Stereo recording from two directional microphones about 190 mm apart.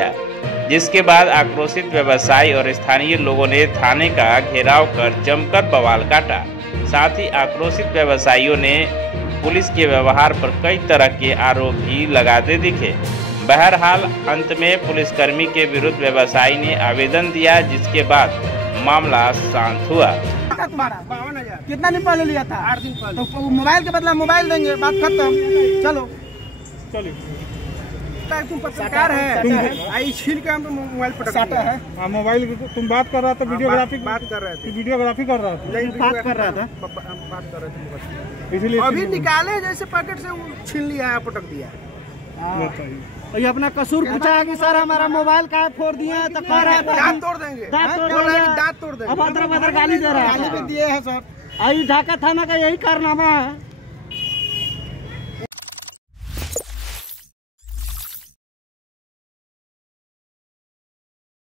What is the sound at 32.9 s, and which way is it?
Speech, 40° left (ahead or behind).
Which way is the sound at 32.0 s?
60° left (ahead or behind).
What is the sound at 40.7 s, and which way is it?
Speech, centre (ahead or behind).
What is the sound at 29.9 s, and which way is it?
Speech, centre (ahead or behind).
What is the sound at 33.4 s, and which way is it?
Speech, centre (ahead or behind).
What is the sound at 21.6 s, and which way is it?
A man's voice, 10° left (ahead or behind).